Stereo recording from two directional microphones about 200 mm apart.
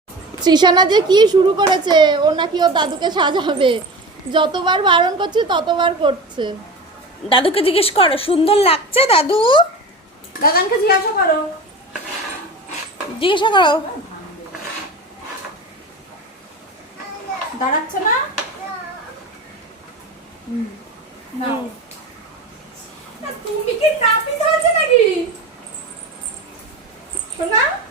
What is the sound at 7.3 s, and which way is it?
A woman's voice, 25° left (ahead or behind).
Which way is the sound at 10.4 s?
50° left (ahead or behind).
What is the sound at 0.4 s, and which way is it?
A woman's voice, 20° right (ahead or behind).